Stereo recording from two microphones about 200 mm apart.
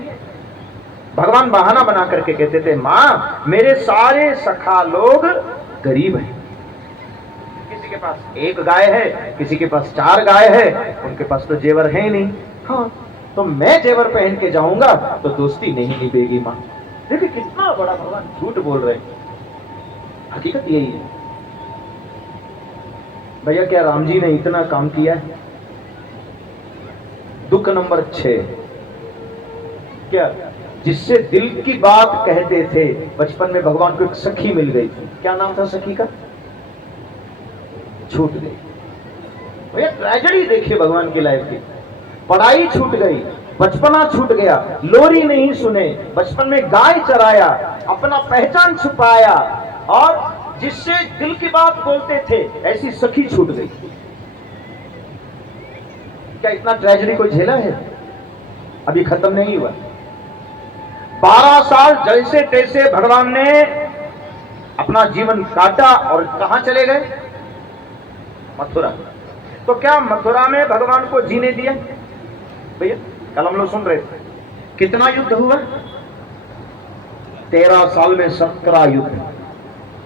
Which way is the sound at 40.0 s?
20° left (ahead or behind).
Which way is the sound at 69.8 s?
10° right (ahead or behind).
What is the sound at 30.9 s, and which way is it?
A man's voice, 20° left (ahead or behind).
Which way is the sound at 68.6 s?
10° right (ahead or behind).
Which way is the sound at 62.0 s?
10° right (ahead or behind).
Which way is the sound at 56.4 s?
20° left (ahead or behind).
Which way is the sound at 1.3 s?
10° right (ahead or behind).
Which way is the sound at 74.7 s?
50° left (ahead or behind).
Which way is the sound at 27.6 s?
20° left (ahead or behind).